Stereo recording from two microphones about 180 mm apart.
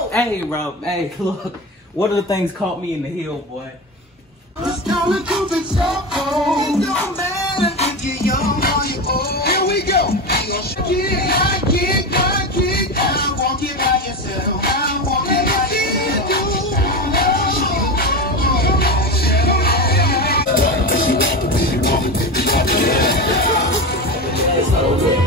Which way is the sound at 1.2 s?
Centre (ahead or behind).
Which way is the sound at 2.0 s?
15° left (ahead or behind).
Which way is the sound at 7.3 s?
25° left (ahead or behind).